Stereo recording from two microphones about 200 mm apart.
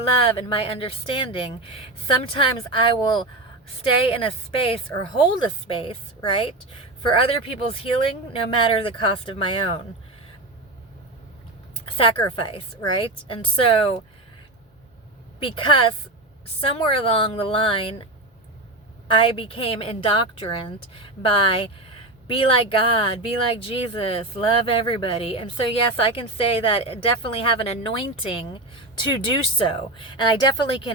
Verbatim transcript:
love and my understanding, sometimes I will stay in a space or hold a space, right, for other people's healing, no matter the cost of my own sacrifice, right? And so, because somewhere along the line, I became indoctrined by be like God, be like Jesus, love everybody. And so, yes, I can say that I definitely have an anointing to do so. And I definitely can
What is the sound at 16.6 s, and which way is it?
A woman's voice, 30° left (ahead or behind).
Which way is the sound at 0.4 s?
25° left (ahead or behind).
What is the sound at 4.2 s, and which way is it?
A woman's voice, 25° left (ahead or behind).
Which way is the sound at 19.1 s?
25° left (ahead or behind).